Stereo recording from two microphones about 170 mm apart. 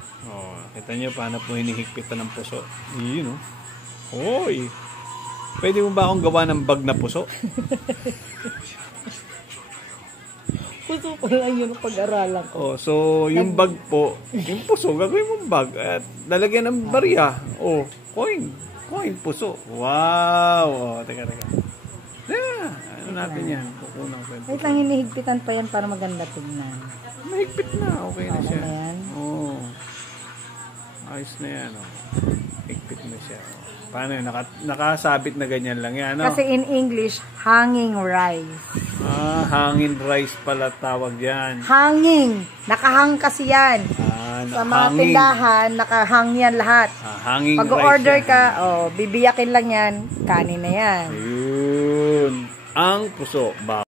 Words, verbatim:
Oh, kita nyo paano po hinihigpitan ng puso. Yun, oh. Hoy! Pwede mo ba akong gawa ng bag na puso? Puso pa lang yun ang pag-aralan ko. Oh, so, yung bag po, yung puso, gagawin mong bag. At lalagyan ng barya. Oh, coin. Coin, puso. Wow! Oh, teka, teka. Yeah, ano natin yan? Kukunan ko yung puso. Wait lang, hinihigpitan pa yan para maganda tignan. Mahigpit na. Okay na siya. Okay na yan? Oo. Oh. Ayos na yan. Oh. Higpit na siya. Paano yun? Naka, nakasabit na ganyan lang yan. No? Kasi in English, hanging rice. Ah, hanging rice pala tawag yan. Hanging. Nakahang kasi yan. Ah, sa mga tindahan, nakahang yan lahat. Ah, hanging rice. Pag-order ka, oh, bibiyakin lang yan. Kanin na yan. Ayun. Ang puso. Ba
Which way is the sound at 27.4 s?
15° left (ahead or behind).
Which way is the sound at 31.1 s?
15° left (ahead or behind).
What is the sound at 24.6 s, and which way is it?
Speech, 25° right (ahead or behind).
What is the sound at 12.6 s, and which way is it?
A man's voice, 10° left (ahead or behind).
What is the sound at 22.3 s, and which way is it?
Speech, 15° left (ahead or behind).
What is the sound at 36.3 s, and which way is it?
A woman's voice, 10° right (ahead or behind).